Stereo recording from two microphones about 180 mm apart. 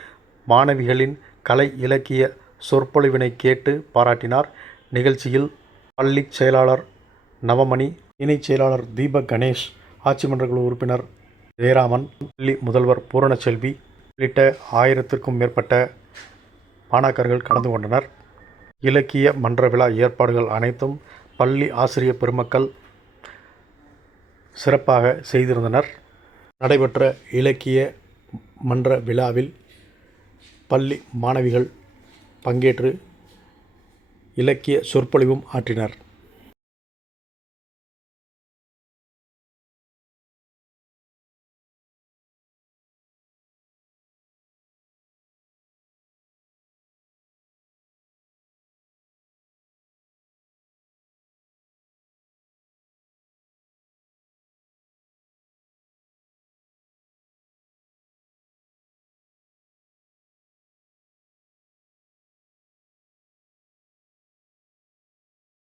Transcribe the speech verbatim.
மாணவிகளின் கலை இலக்கிய சொற்பொழிவினை கேட்டு பாராட்டினார். நிகழ்ச்சியில் பள்ளி செயலாளர் நவமணி, இணைச் செயலாளர் தீபக் கணேஷ், ஆட்சிமன்ற குழு உறுப்பினர் ஜெயராமன், பள்ளி முதல்வர் பூரணச்செல்வி உள்ளிட்ட ஆயிரத்திற்கும் மேற்பட்ட மாணாக்கர்கள் கலந்து கொண்டனர். இலக்கிய மன்ற விழா ஏற்பாடுகள் அனைத்தும் பள்ளி ஆசிரியர் பெருமக்கள் சிறப்பாக செய்திருந்தனர். நடைபெற்ற இலக்கிய மன்ற விழாவில் பள்ளி மாணவிகள் பங்கேற்று இலக்கிய சொற்பொழிவும் ஆற்றினர்.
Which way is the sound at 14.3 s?
Centre (ahead or behind).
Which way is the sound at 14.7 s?
25° right (ahead or behind).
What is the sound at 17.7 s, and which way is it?
Speech, 35° right (ahead or behind).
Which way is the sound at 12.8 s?
35° right (ahead or behind).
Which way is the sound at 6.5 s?
25° right (ahead or behind).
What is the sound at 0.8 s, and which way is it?
A man's voice, 35° right (ahead or behind).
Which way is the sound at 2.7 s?
35° right (ahead or behind).